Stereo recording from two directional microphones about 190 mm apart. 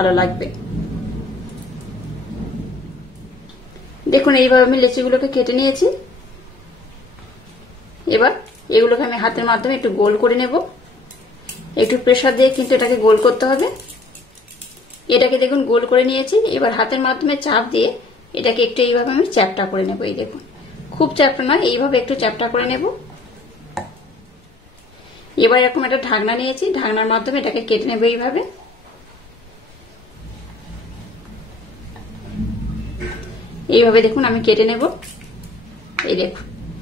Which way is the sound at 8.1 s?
20° left (ahead or behind).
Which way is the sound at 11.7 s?
25° left (ahead or behind).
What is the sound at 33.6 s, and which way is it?
A woman's voice, 25° left (ahead or behind).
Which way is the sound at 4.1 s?
20° left (ahead or behind).